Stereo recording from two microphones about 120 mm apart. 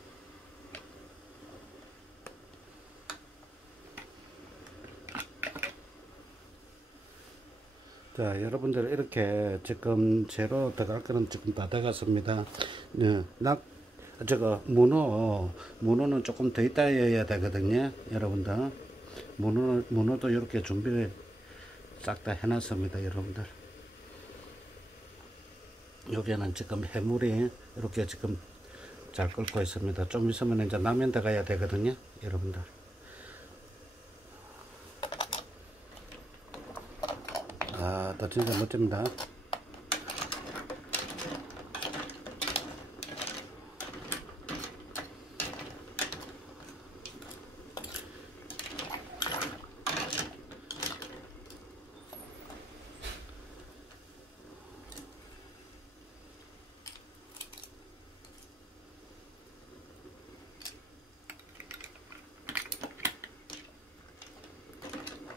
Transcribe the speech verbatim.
자, 여러분들 이렇게 지금 재료 들어갈 거는 지금 다 들어갔습니다. 네, 낙 저거 문어 문어는 조금 더 있다 해야 되거든요. 여러분들 문어 문어도 이렇게 준비를 싹 다 해놨습니다. 여러분들 여기는 지금 해물이 이렇게 지금 잘 끓고 있습니다. 좀 있으면 이제 라면 들어가야 되거든요. 여러분들 아, 또 진짜 멋집니다.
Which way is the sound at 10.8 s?
25° right (ahead or behind).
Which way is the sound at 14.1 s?
20° right (ahead or behind).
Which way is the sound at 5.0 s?
20° right (ahead or behind).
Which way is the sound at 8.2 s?
20° right (ahead or behind).